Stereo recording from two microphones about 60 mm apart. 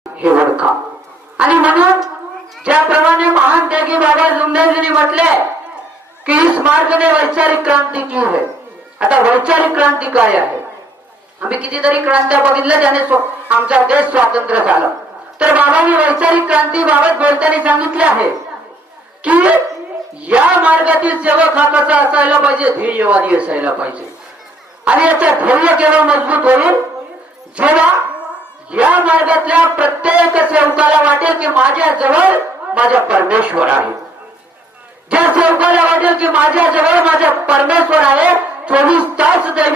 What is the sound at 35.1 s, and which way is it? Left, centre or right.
A man's voice, right.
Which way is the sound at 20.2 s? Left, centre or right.
Right.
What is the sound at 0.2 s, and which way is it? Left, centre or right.
Speech, right.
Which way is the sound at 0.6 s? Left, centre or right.
Right.